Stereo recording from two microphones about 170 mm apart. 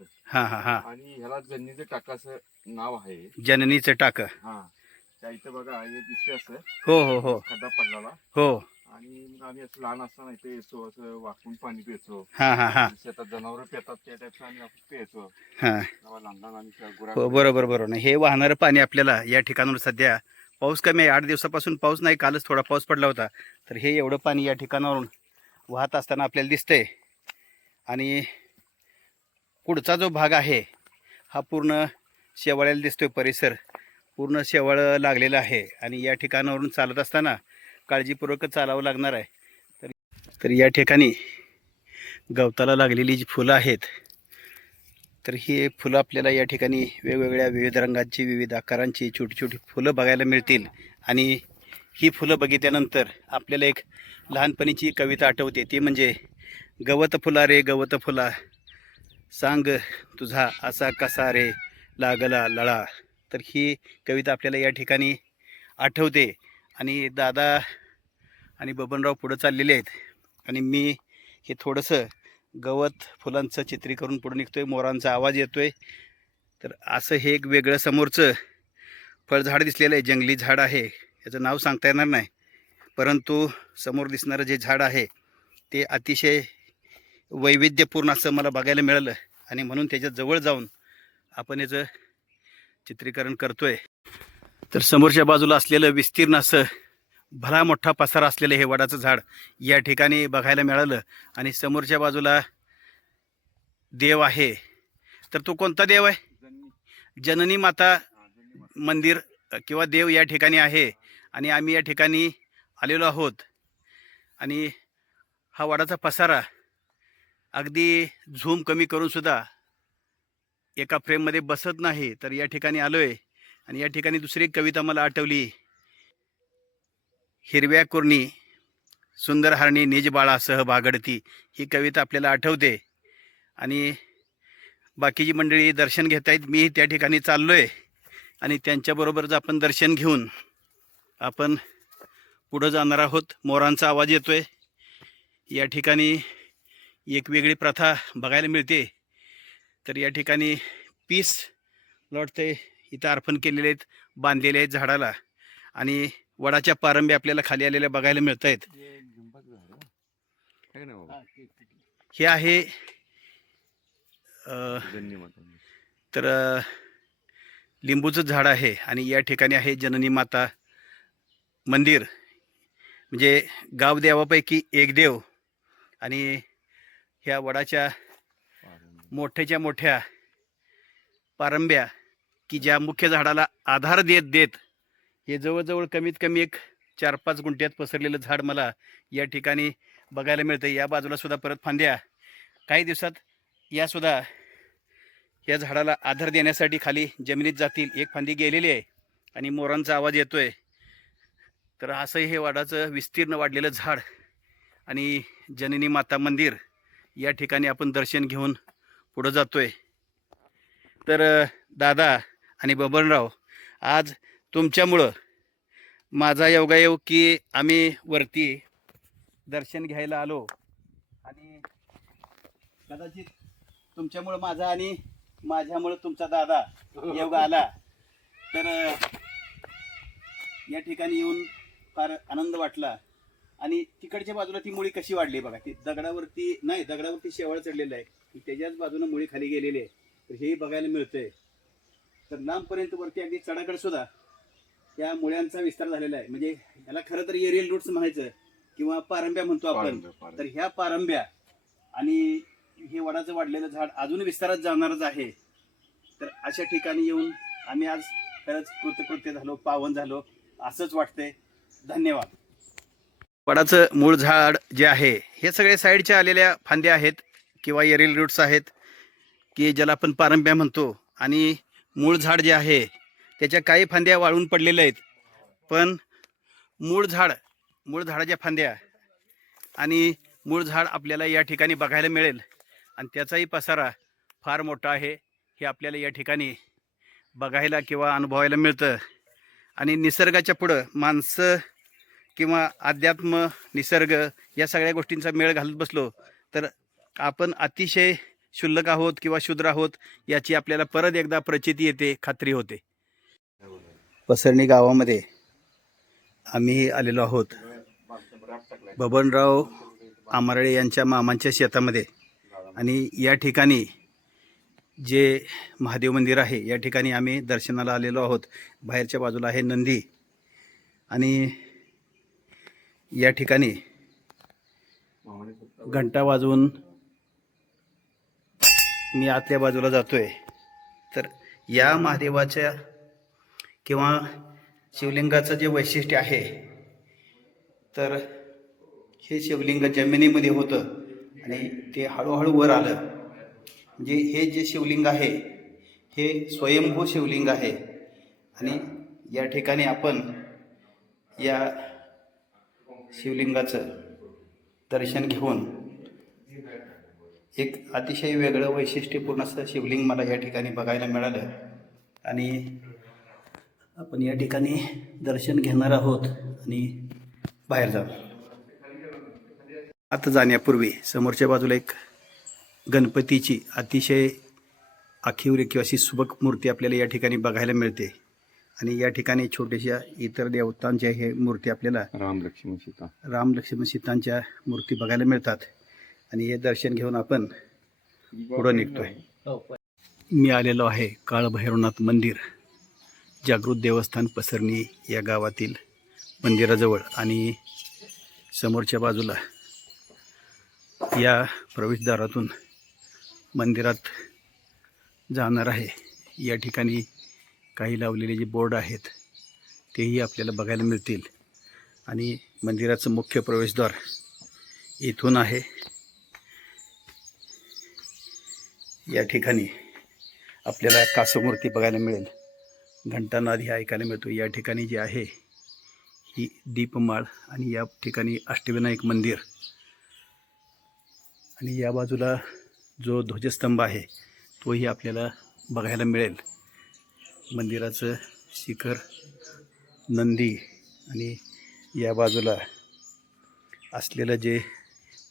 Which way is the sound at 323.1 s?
10° right (ahead or behind).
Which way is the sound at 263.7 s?
20° right (ahead or behind).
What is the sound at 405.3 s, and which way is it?
Speech, centre (ahead or behind).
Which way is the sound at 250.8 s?
10° left (ahead or behind).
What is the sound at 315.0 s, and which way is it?
Speech, 5° right (ahead or behind).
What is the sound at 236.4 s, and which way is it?
A man's voice, 50° left (ahead or behind).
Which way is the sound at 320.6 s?
20° right (ahead or behind).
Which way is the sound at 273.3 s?
25° right (ahead or behind).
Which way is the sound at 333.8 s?
15° right (ahead or behind).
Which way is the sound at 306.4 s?
15° right (ahead or behind).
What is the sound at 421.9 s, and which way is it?
Speech, 15° right (ahead or behind).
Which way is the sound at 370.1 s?
10° right (ahead or behind).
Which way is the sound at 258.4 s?
5° left (ahead or behind).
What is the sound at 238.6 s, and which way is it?
A man's voice, 60° left (ahead or behind).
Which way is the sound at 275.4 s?
25° right (ahead or behind).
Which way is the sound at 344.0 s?
20° right (ahead or behind).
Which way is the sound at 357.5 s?
15° right (ahead or behind).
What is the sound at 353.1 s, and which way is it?
Speech, 15° right (ahead or behind).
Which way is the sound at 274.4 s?
50° right (ahead or behind).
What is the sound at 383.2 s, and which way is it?
Speech, 20° right (ahead or behind).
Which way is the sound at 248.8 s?
20° left (ahead or behind).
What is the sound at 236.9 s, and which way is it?
A man's voice, 30° left (ahead or behind).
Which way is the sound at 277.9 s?
20° right (ahead or behind).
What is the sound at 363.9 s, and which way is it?
A man's voice, 5° left (ahead or behind).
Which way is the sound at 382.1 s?
35° left (ahead or behind).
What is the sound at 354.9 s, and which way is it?
Speech, 15° right (ahead or behind).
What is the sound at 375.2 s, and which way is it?
Speech, 10° right (ahead or behind).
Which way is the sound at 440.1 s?
5° left (ahead or behind).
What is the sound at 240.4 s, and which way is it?
A man's voice, 55° left (ahead or behind).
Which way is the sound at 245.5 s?
30° left (ahead or behind).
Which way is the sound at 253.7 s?
10° right (ahead or behind).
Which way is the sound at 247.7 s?
40° left (ahead or behind).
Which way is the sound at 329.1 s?
10° right (ahead or behind).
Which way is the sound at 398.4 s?
10° right (ahead or behind).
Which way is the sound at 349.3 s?
15° right (ahead or behind).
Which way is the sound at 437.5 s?
5° left (ahead or behind).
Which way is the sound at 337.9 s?
15° right (ahead or behind).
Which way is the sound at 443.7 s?
5° right (ahead or behind).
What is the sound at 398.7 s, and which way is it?
Speech, 5° right (ahead or behind).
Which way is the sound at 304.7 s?
20° right (ahead or behind).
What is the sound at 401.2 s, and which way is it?
Speech, 15° right (ahead or behind).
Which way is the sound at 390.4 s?
5° right (ahead or behind).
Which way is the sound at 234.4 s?
10° right (ahead or behind).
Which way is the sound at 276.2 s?
40° right (ahead or behind).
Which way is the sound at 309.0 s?
15° right (ahead or behind).